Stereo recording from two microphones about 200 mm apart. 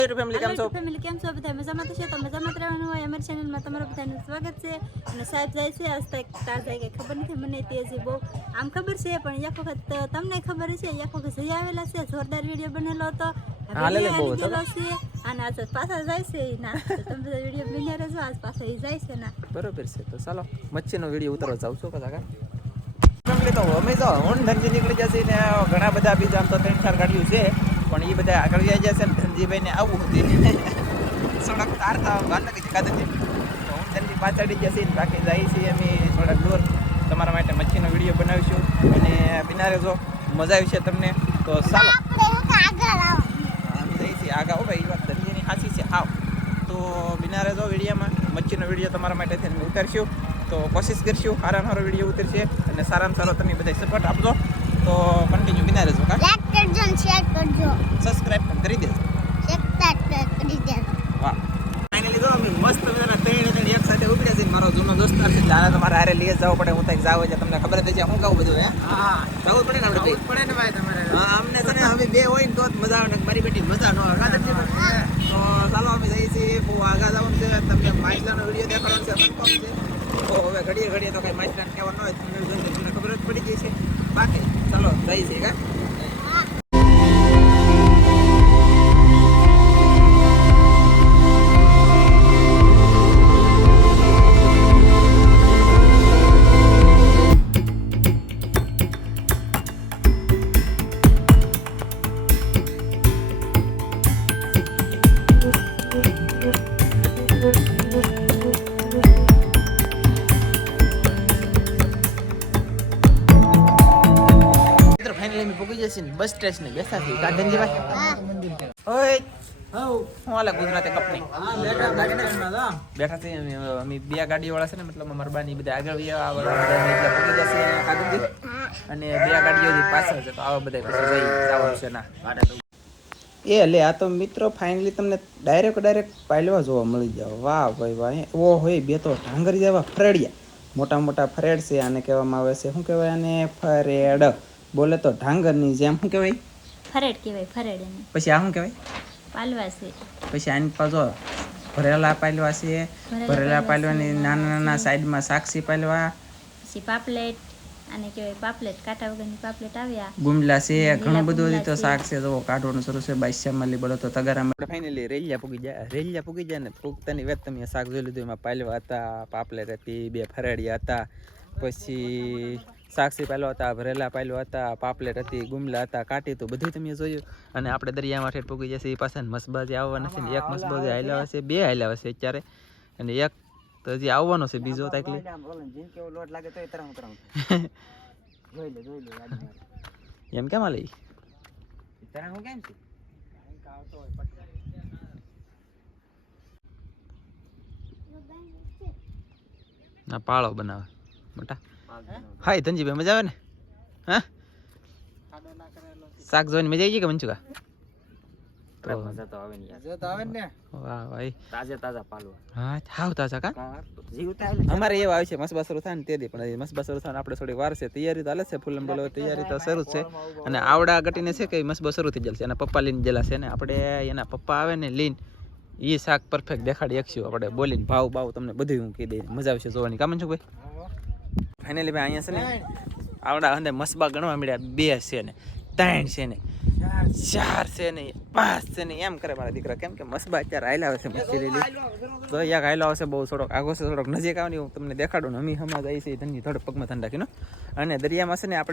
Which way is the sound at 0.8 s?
30° right (ahead or behind).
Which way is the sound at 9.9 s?
30° right (ahead or behind).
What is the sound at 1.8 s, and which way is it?
Speech, 15° right (ahead or behind).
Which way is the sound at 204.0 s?
Centre (ahead or behind).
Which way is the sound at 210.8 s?
Centre (ahead or behind).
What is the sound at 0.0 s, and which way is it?
A man's voice, 5° right (ahead or behind).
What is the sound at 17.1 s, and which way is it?
Speech, 20° right (ahead or behind).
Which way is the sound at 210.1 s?
10° right (ahead or behind).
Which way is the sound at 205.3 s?
Centre (ahead or behind).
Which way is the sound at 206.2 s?
10° left (ahead or behind).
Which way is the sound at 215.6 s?
10° right (ahead or behind).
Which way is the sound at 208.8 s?
5° left (ahead or behind).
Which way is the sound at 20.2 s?
10° right (ahead or behind).